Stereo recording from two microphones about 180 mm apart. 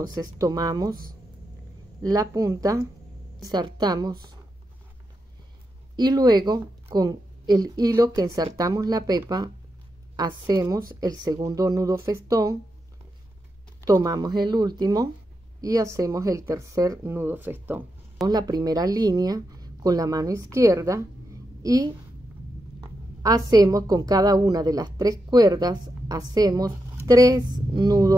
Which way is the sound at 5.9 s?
20° right (ahead or behind).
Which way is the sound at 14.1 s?
20° right (ahead or behind).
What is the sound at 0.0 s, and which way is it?
A woman's voice, 20° right (ahead or behind).